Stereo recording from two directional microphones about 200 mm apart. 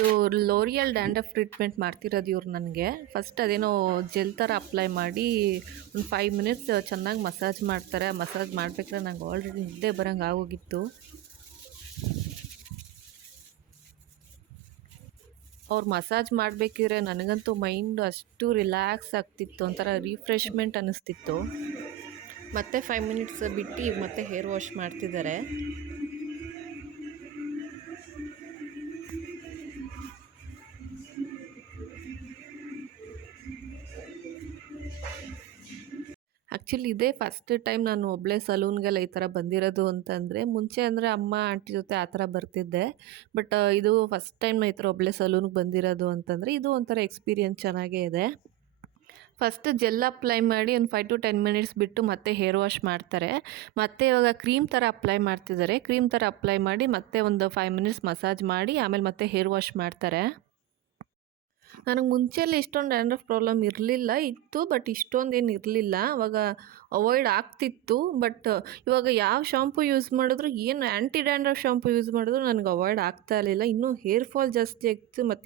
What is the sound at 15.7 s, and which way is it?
Speech, 55° right (ahead or behind).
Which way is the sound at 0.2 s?
50° right (ahead or behind).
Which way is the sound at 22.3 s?
40° right (ahead or behind).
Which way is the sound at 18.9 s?
55° right (ahead or behind).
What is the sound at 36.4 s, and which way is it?
A woman's voice, 50° right (ahead or behind).